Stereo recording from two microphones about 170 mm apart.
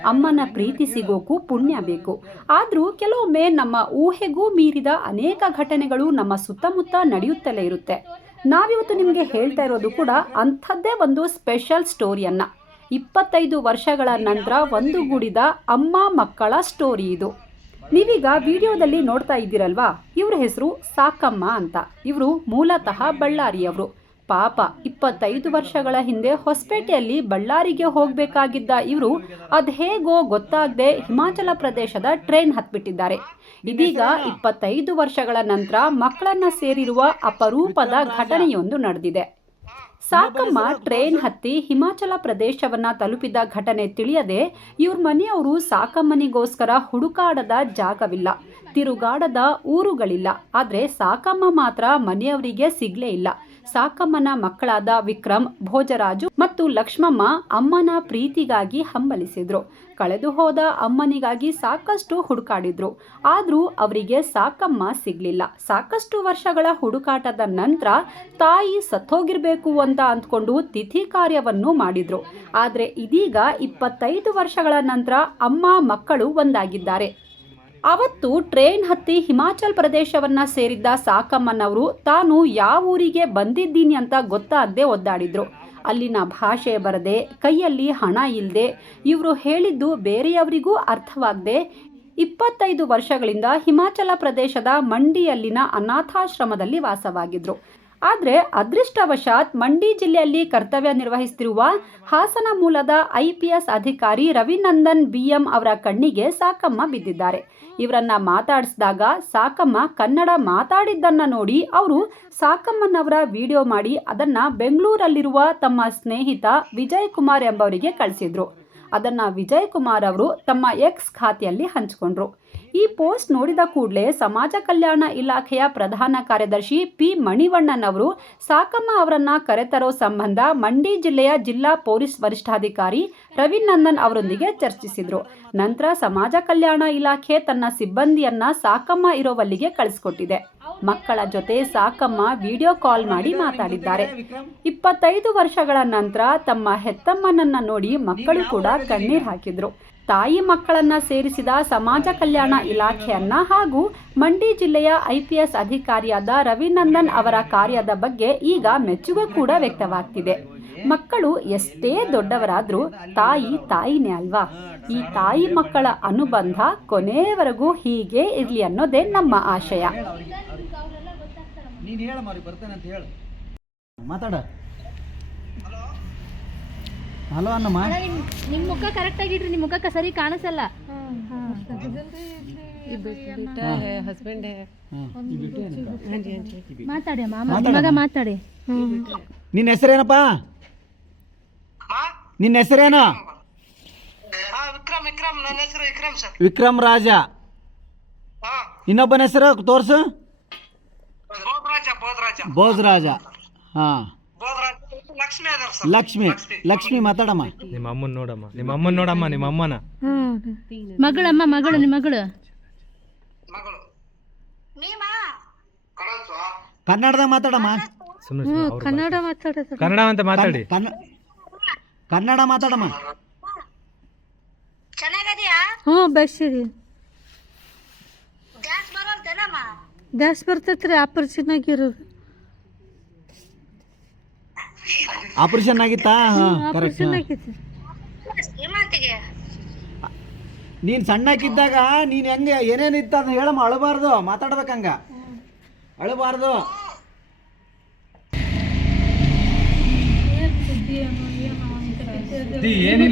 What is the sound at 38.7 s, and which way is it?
A woman's voice, 5° left (ahead or behind).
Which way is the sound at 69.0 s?
5° left (ahead or behind).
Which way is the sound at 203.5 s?
45° right (ahead or behind).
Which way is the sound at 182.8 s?
20° right (ahead or behind).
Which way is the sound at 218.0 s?
5° right (ahead or behind).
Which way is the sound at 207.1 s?
45° right (ahead or behind).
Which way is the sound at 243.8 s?
45° right (ahead or behind).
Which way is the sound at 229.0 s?
10° right (ahead or behind).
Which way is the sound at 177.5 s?
35° right (ahead or behind).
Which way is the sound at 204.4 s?
10° right (ahead or behind).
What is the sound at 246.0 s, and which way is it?
Speech, 35° right (ahead or behind).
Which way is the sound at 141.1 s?
10° left (ahead or behind).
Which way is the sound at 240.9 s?
45° right (ahead or behind).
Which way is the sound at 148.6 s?
10° left (ahead or behind).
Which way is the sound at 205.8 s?
45° right (ahead or behind).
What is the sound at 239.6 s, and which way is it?
Vehicle, 30° right (ahead or behind).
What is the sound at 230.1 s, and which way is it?
A woman's voice, 20° left (ahead or behind).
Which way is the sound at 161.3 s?
15° left (ahead or behind).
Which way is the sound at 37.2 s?
25° right (ahead or behind).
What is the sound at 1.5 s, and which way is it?
A woman's voice, 10° left (ahead or behind).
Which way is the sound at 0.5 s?
10° left (ahead or behind).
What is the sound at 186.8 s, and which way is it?
A woman's voice, 15° right (ahead or behind).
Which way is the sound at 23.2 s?
5° left (ahead or behind).